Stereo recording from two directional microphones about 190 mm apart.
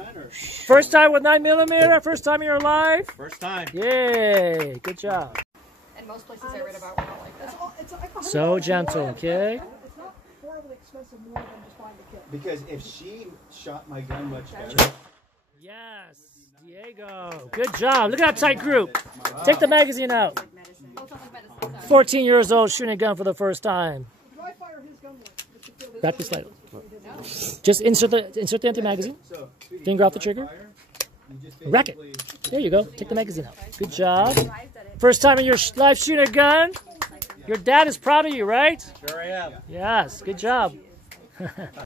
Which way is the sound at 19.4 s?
15° right (ahead or behind).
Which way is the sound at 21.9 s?
30° right (ahead or behind).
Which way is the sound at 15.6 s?
10° right (ahead or behind).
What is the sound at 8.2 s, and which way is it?
Speech, 10° right (ahead or behind).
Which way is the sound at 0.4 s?
30° right (ahead or behind).